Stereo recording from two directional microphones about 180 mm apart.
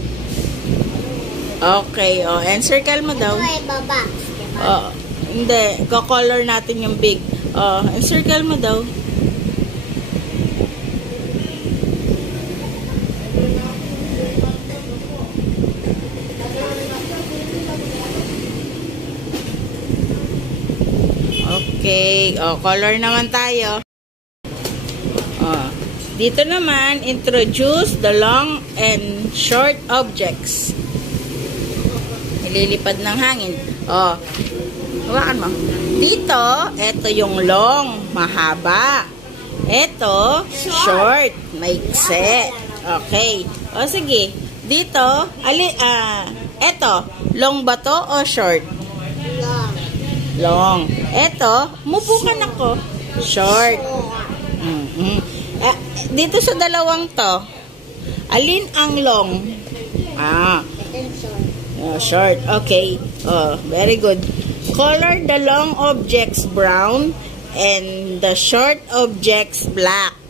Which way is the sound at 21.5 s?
25° right (ahead or behind).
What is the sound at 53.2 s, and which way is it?
A woman's voice, 30° right (ahead or behind).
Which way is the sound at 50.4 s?
35° right (ahead or behind).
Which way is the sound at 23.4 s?
20° right (ahead or behind).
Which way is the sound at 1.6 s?
25° right (ahead or behind).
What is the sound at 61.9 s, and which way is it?
A woman's voice, 35° right (ahead or behind).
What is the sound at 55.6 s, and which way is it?
A woman's voice, 35° right (ahead or behind).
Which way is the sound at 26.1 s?
35° right (ahead or behind).